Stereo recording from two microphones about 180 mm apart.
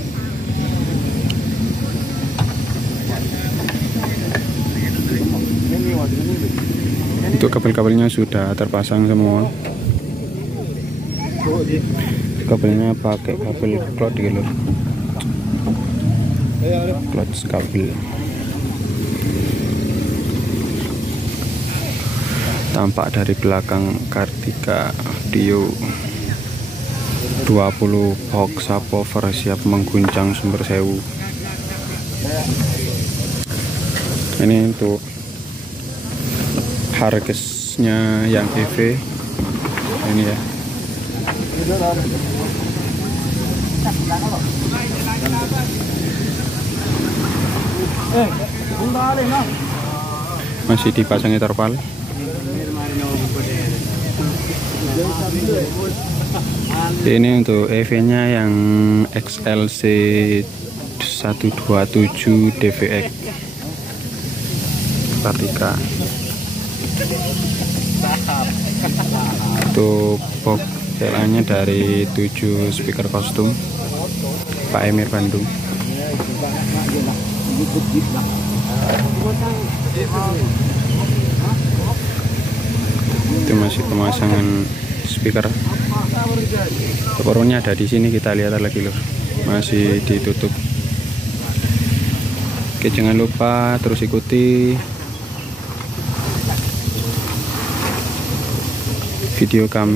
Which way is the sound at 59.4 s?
5° right (ahead or behind).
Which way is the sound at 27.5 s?
15° right (ahead or behind).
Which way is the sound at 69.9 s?
15° right (ahead or behind).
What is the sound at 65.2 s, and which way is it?
Speech, 15° right (ahead or behind).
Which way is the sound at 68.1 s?
40° left (ahead or behind).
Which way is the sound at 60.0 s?
5° right (ahead or behind).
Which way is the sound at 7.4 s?
5° right (ahead or behind).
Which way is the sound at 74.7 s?
Centre (ahead or behind).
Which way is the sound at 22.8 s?
15° right (ahead or behind).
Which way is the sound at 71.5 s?
Centre (ahead or behind).